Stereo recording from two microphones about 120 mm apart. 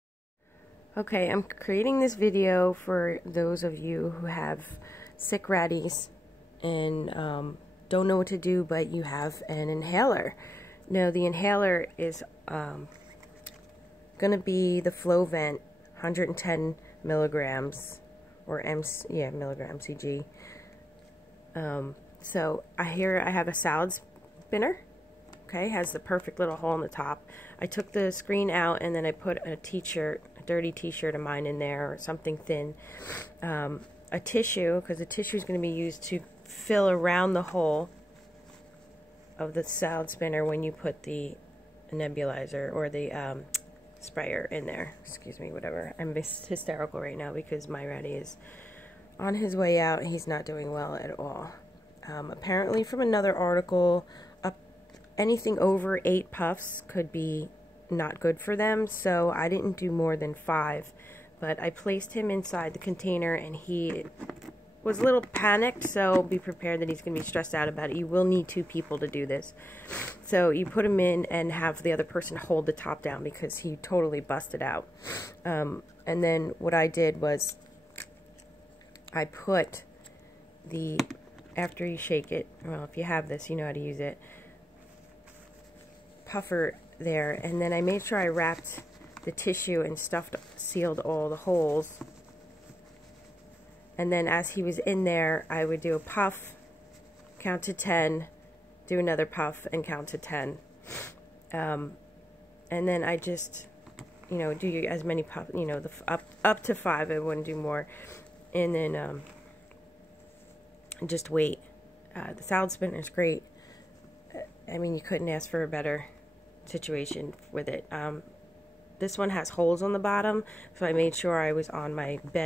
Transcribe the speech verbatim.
Okay, I'm creating this video for those of you who have sick ratties and um, don't know what to do, but you have an inhaler. Now, the inhaler is um, going to be the Flovent one hundred ten milligrams, or M C, yeah, milligram C G. Um, so I here I have a salad spinner. Okay, has the perfect little hole in the top. I took the screen out and then I put a t-shirt, a dirty t-shirt of mine in there, or something thin, um, a tissue, because the tissue is going to be used to fill around the hole of the salad spinner when you put the nebulizer or the um, sprayer in there. Excuse me, whatever. I'm hysterical right now because my ratty is on his way out. He's not doing well at all. Um, apparently, from another article, up anything over eight puffs could be not good for them, so I didn't do more than five. But I placed him inside the container, and he was a little panicked, so be prepared that he's going to be stressed out about it. You will need two people to do this. So you put him in and have the other person hold the top down because he totally busted out. Um, and then what I did was I put the, after you shake it, well, if you have this, you know how to use it, puffer there, and then I made sure I wrapped the tissue and stuffed, sealed all the holes. And then as he was in there, I would do a puff, count to ten, do another puff, and count to ten. Um, and then I just, you know, do as many puffs, you know, the up up to five. I wouldn't do more. And then um, just wait. Uh, the salad spinner is great. I mean, you couldn't ask for a better situation with it. Um, this one has holes on the bottom, so I made sure I was on my bed.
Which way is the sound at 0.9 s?
20° left (ahead or behind).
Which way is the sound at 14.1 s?
25° left (ahead or behind).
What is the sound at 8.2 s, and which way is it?
Speech, 20° left (ahead or behind).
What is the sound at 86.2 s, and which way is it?
Speech, 25° left (ahead or behind).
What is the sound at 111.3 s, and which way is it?
A woman's voice, 15° left (ahead or behind).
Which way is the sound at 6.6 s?
45° left (ahead or behind).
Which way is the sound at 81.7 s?
15° left (ahead or behind).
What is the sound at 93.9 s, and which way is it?
A woman's voice, 20° left (ahead or behind).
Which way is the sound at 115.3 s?
10° left (ahead or behind).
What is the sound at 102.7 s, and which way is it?
Speech, 15° left (ahead or behind).